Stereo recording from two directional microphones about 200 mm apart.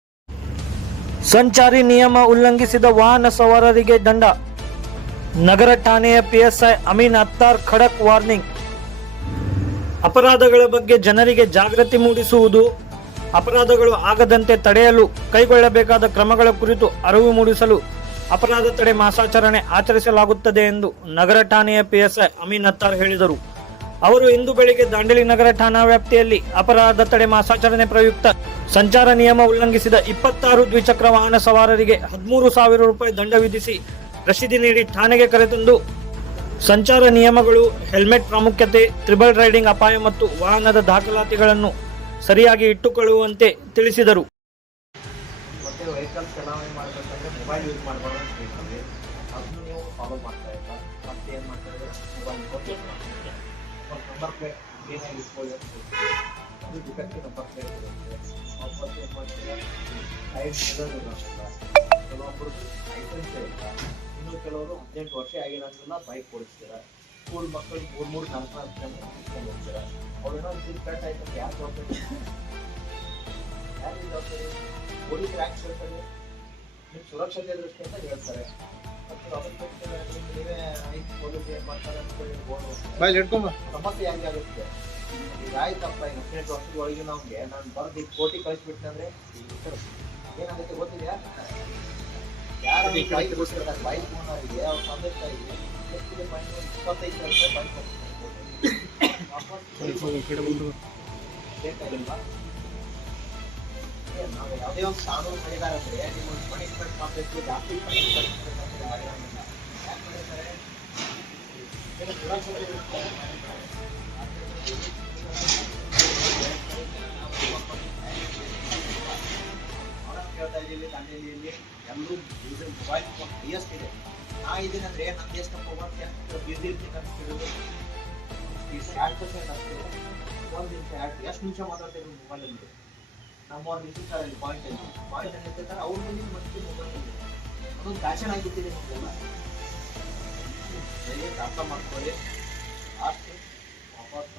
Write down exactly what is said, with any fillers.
ಸಂಚಾರಿ ನಿಯಮ ಉಲ್ಲಂಘಿಸಿದ ವಾಹನ ಸವಾರರಿಗೆ ದಂಡ. ನಗರ ಠಾಣೆಯ ಪಿಎಸ್ಐ ಅಮೀನ್ ಅತ್ತಾರ್ ಖಡಕ್ ವಾರ್ನಿಂಗ್. ಅಪರಾಧಗಳ ಬಗ್ಗೆ ಜನರಿಗೆ ಜಾಗೃತಿ ಮೂಡಿಸುವುದು, ಅಪರಾಧಗಳು ಆಗದಂತೆ ತಡೆಯಲು ಕೈಗೊಳ್ಳಬೇಕಾದ ಕ್ರಮಗಳ ಕುರಿತು ಅರಿವು ಮೂಡಿಸಲು ಅಪರಾಧ ತಡೆ ಮಾಸಾಚರಣೆ ಆಚರಿಸಲಾಗುತ್ತದೆ ಎಂದು ನಗರ ಠಾಣೆಯ ಪಿಎಸ್ಐ ಅಮೀನ್ ಅತ್ತಾರ್ ಹೇಳಿದರು. ಅವರು ಇಂದು ಬೆಳಿಗ್ಗೆ ದಾಂಡೇಲಿ ನಗರ ಠಾಣಾ ವ್ಯಾಪ್ತಿಯಲ್ಲಿ ಅಪರಾಧ ತಡೆ ಮಾಸಾಚರಣೆ ಪ್ರಯುಕ್ತ ಸಂಚಾರ ನಿಯಮ ಉಲ್ಲಂಘಿಸಿದ ಇಪ್ಪತ್ತಾರು ದ್ವಿಚಕ್ರ ವಾಹನ ಸವಾರರಿಗೆ ಹದಿಮೂರು ಸಾವಿರ ರೂಪಾಯಿ ದಂಡ ವಿಧಿಸಿ ರಶೀದಿ ನೀಡಿ ಠಾಣೆಗೆ ಕರೆತಂದು ಸಂಚಾರ ನಿಯಮಗಳು, ಹೆಲ್ಮೆಟ್ ಪ್ರಾಮುಖ್ಯತೆ, ಟ್ರಿಬಲ್ ರೈಡಿಂಗ್ ಅಪಾಯ ಮತ್ತು ವಾಹನದ ದಾಖಲಾತಿಗಳನ್ನು ಸರಿಯಾಗಿ ಇಟ್ಟುಕೊಳ್ಳುವಂತೆ ತಿಳಿಸಿದರು. ಮತ್ತೆ ವೆಹಿಕಲ್ ಚಲಾವಣೆ ಮಾಡಬೇಕಂದ್ರೆ ಮೊಬೈಲ್ ಯೂಸ್ ಮಾಡಬಾರ್ದು ಅಂತ ಹೇಳ್ತೀವಿ. ಅದನ್ನು ನೀವು ಫಾಲೋ ಮಾಡ್ತಾ ಇಲ್ಲ. ಮತ್ತೆ ಏನು ಮಾಡ್ತಾ ಇದ್ದಾರೆ, ಮೊಬೈಲ್ ಫೋನ್ ನಂಬರ್ ಪ್ಲೇಟ್ ಏನೇನು ಇಟ್ಕೊಳ್ಳಿ ಅಂತ ಹೇಳ್ತೀವಿ. ಅದು ಡಿಫೆಕ್ಟಿವ್ ನಂಬರ್ ಪ್ಲೇಟ್ ಇರುತ್ತೆ. ಮತ್ತೆ ಏನು ಮಾಡ್ತೀರಾ, ಸೈಡ್ ಮಿರರ್ ಇರೋದಿಲ್ಲ, ಕೆಲವೊಬ್ಬರು ಲೈಸೆನ್ಸ್ ಇಲ್ಲ, ಇನ್ನು ಕೆಲವರು ಹದಿನೆಂಟು ವರ್ಷ ಆಗಿರೋಂಗಿಲ್ಲ ಬೈಕ್ ಓಡಿಸ್ತೀರ. ಸ್ಕೂಲ್ ಮಕ್ಕಳು ಮೂರು ಮೂರು ನಾಲ್ಕು ನಾಲ್ಕು ಜನ ಇಟ್ಕೊಂಡು ಹೋಗ್ತೀರ. ಅವ್ರೇನೋ ಸೀಟ್ ಕಟ್ ಆಯ್ತು ಅಂತ ಯಾರು ಜವಾಬ್ದಾರಿ ಯಾರು ಜವಾಬ್ದಾರಿ ಪೊಲೀಸ್ ಯಾಕೆ ಹೇಳ್ತಾರೆ, ನಿಮ್ಮ ಸುರಕ್ಷತೆ ದೃಷ್ಟಿಯಿಂದ ಹೇಳ್ತಾರೆ. ಮತ್ತು ಅದಕ್ಕೆ ನೀವೇ ಐದು ಪೊಲೀಸ್ ಏನು ಮಾಡ್ತಾರೆ ಅಂತೇಳಿ ಸಮಸ್ಯೆ ಹೆಂಗೆ ಆಗುತ್ತೆ. ಈಗ ಆಯ್ತಪ್ಪ, ಈಗ ಹದಿನೆಂಟು ವರ್ಷದ ಒಳಗೆ ನಮಗೆ ನಾನು ಬರೆದು ಈಗ ಕೋಟಿ ಕಳಿಸ್ಬಿಟ್ಟೆ ಅಂದರೆ ಏನಾಗುತ್ತೆ ಗೊತ್ತಿದೆಯಾ? ಯಾರು ಬೈಕ್ ಓಡಿಸ್ತಾರೆ, ಬೈಕ್ ಓನರಿಗೆ ಅವ್ರ ತಂದೆ ತಾಯಿಗೆ ಎಷ್ಟು ಫೈನ್, ಇಪ್ಪತ್ತೈದು ಸಾವಿರ ರೂಪಾಯಿ ಬೇಕಾಗಿಲ್ವಾ? ನಾವು ಯಾವುದೇ ಒಂದು ಕಾನೂನು ಮಾಡಿದ್ದಾರೆ ಅಂದರೆ ನಿಮ್ಮೊಂದು ಪನಿಷ್ಮೆಂಟ್ ಮಾಡಬೇಕು, ಜಾಸ್ತಿ ಪನಿಷ್ಮೆಂಟ್ ಮಾಡಿರೋಂಗಿಲ್ಲ. ಯಾಕೆ ಮಾಡಿದ್ದಾರೆ? ಸುರಕ್ಷತೆ ಕೇಳ್ತಾ ಇದ್ದೀವಿ. ದಾಂಡೇಲಿಯಲ್ಲಿ ಎಲ್ಲರೂ ಮೊಬೈಲ್ ಫೋನ್ ಹೈಯೆಸ್ಟ್ ಇದೆ. ನಾ ಇದ್ದೀನಿ ಅಂದರೆ ನನ್ನ ಎಷ್ಟು ಮೊಬೈಲ್ ಎಷ್ಟು ಬಿಸಿ ಇರ್ತೀನಿ ಅಂತ ಕೇಳಿದ್ರು. ಎರಡು ಪರ್ಸೆಂಟ್ ಆಗ್ತದೆ, ಒಂದು ನಿಮಿಷ ಎರಡು ಎಷ್ಟು ನಿಮಿಷ ಮಾತಾಡ್ತಿದ್ರು ಮೊಬೈಲಲ್ಲಿ. ನಮ್ಮ ಒಂದು ನಿಮಿಷ ಪಾಯಿಂಟ್ ಅಲ್ಲಿ ಪಾಯಿಂಟ್ ಅಲ್ಲಿ ಇರ್ತಾರೆ, ಅವ್ರ ಮೇಲೆ ಮತ್ತೆ ಮೊಬೈಲಲ್ಲಿ ಅದೊಂದು ಫ್ಯಾಷನ್ ಆಗಿಬಿಟ್ಟಿದೆ. ನಿಮಗೆಲ್ಲ ದಯವಿಟ್ಟು ಅರ್ಥ ಮಾಡ್ಕೊಳ್ಳಿ. ಅಷ್ಟು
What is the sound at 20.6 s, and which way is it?
A man's voice, 35° right (ahead or behind).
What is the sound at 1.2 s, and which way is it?
A man's voice, 45° right (ahead or behind).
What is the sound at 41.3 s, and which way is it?
A man's voice, 40° right (ahead or behind).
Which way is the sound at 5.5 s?
35° right (ahead or behind).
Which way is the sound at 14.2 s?
35° right (ahead or behind).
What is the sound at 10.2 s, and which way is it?
Speech, 35° right (ahead or behind).